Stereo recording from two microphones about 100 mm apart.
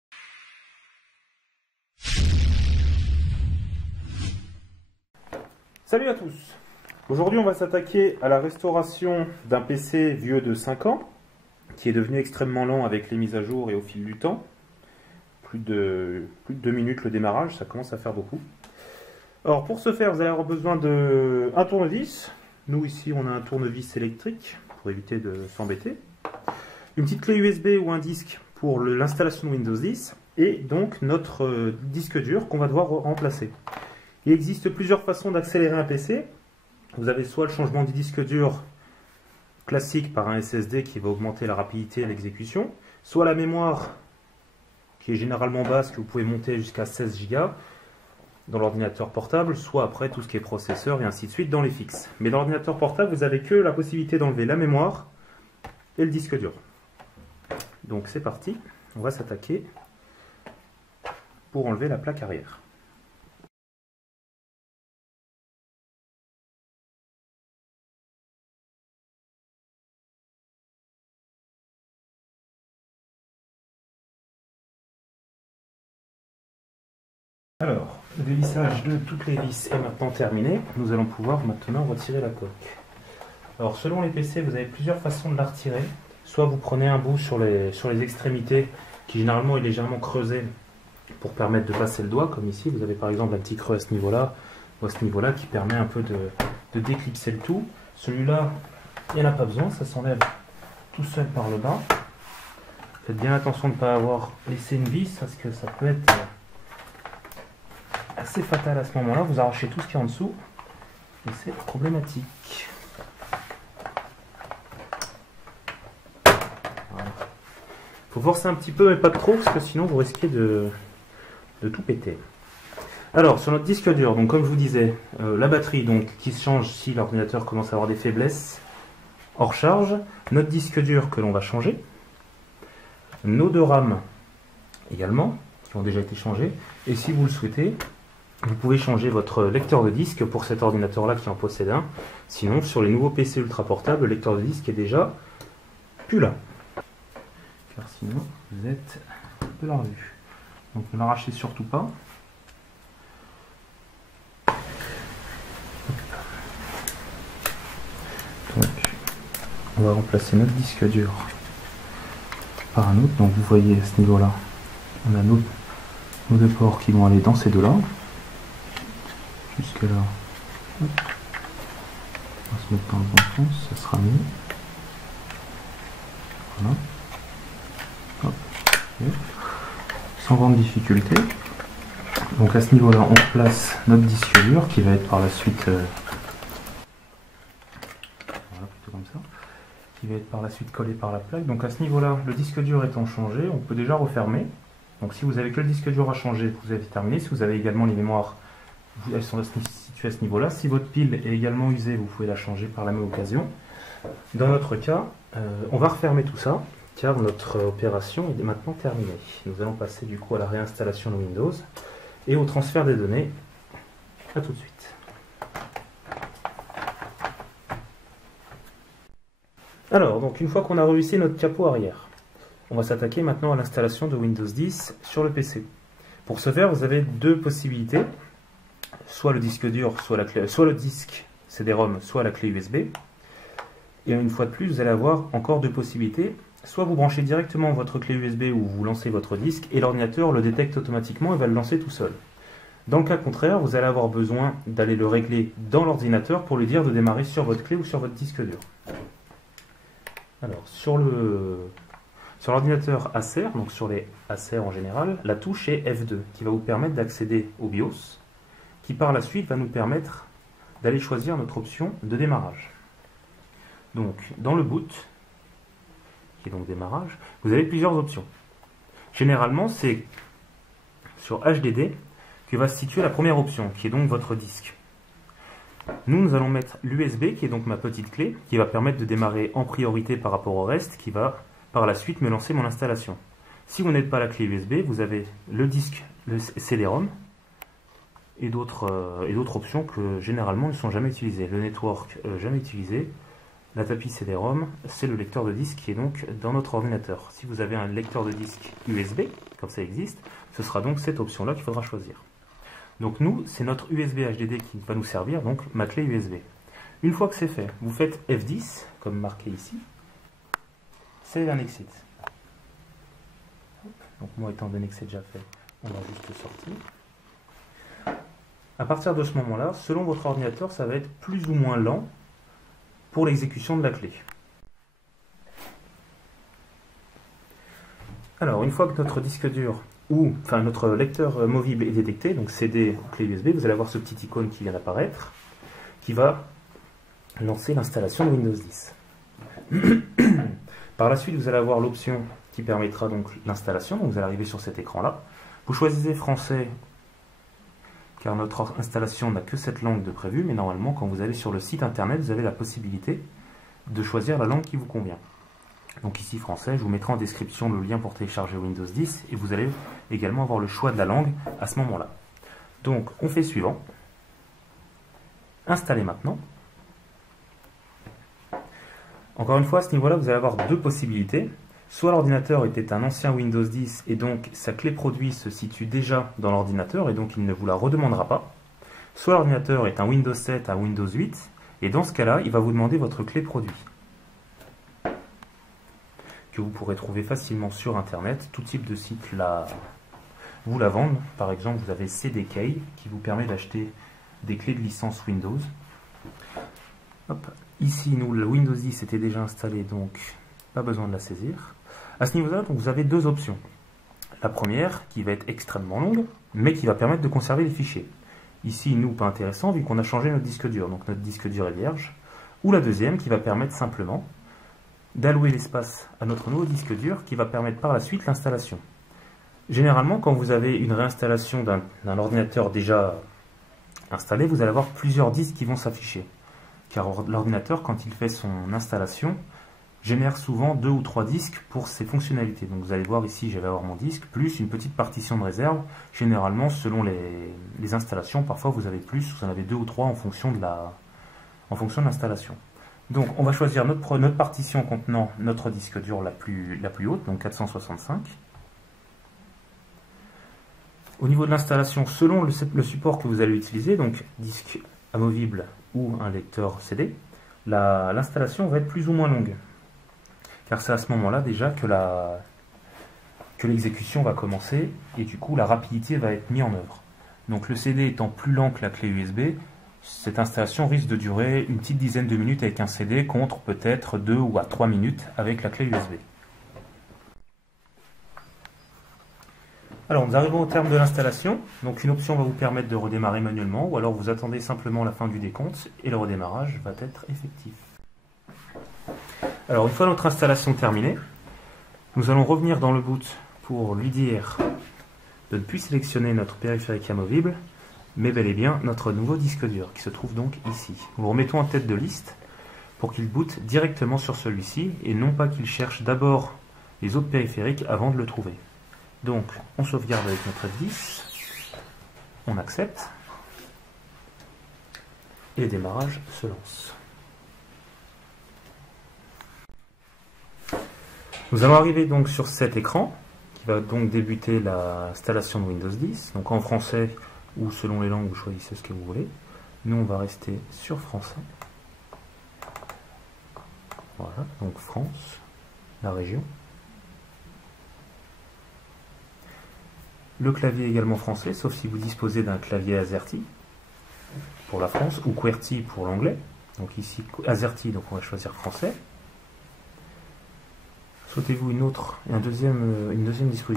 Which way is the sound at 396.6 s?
20° left (ahead or behind).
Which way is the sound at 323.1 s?
30° left (ahead or behind).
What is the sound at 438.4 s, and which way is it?
A man's voice, 30° left (ahead or behind).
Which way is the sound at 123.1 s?
35° left (ahead or behind).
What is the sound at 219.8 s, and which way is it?
Speech, 30° left (ahead or behind).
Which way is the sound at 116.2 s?
Centre (ahead or behind).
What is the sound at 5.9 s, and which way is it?
Speech, 35° left (ahead or behind).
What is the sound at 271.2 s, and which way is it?
Speech, 20° left (ahead or behind).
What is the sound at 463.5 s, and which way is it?
Speech, 25° left (ahead or behind).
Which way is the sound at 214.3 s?
35° left (ahead or behind).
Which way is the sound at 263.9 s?
20° left (ahead or behind).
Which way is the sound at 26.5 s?
35° left (ahead or behind).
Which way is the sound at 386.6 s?
20° left (ahead or behind).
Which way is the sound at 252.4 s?
30° left (ahead or behind).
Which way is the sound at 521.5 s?
25° left (ahead or behind).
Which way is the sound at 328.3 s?
25° left (ahead or behind).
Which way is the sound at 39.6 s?
30° left (ahead or behind).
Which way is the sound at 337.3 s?
25° left (ahead or behind).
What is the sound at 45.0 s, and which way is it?
Speech, 35° left (ahead or behind).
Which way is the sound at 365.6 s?
25° left (ahead or behind).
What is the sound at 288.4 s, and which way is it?
Speech, 20° left (ahead or behind).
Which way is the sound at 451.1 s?
20° left (ahead or behind).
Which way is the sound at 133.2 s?
30° left (ahead or behind).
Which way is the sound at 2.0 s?
Centre (ahead or behind).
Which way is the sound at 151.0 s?
15° left (ahead or behind).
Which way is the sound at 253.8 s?
30° left (ahead or behind).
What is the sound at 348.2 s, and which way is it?
Speech, 25° left (ahead or behind).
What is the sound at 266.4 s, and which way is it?
Speech, 20° left (ahead or behind).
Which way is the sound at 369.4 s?
30° left (ahead or behind).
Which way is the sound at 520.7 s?
25° left (ahead or behind).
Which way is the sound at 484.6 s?
25° left (ahead or behind).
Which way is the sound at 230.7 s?
35° left (ahead or behind).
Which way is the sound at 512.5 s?
30° left (ahead or behind).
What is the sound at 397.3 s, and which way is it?
Speech, 20° left (ahead or behind).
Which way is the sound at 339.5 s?
30° left (ahead or behind).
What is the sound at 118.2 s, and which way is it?
Speech, 25° left (ahead or behind).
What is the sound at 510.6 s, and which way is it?
Speech, 15° left (ahead or behind).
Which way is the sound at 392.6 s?
25° left (ahead or behind).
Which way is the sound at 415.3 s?
25° left (ahead or behind).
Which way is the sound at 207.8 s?
35° left (ahead or behind).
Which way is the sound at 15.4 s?
20° left (ahead or behind).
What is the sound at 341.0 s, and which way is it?
Speech, 30° left (ahead or behind).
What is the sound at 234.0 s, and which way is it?
Speech, 35° left (ahead or behind).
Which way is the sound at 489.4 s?
25° left (ahead or behind).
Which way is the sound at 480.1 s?
25° left (ahead or behind).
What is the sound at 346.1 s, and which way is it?
Speech, 25° left (ahead or behind).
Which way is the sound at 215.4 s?
Centre (ahead or behind).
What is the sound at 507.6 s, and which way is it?
Speech, 20° left (ahead or behind).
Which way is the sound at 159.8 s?
5° left (ahead or behind).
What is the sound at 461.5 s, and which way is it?
Speech, 25° left (ahead or behind).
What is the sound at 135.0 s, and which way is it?
Speech, 25° left (ahead or behind).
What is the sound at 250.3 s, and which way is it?
Speech, 40° left (ahead or behind).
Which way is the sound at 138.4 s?
10° left (ahead or behind).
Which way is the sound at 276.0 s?
20° left (ahead or behind).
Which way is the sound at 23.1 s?
40° left (ahead or behind).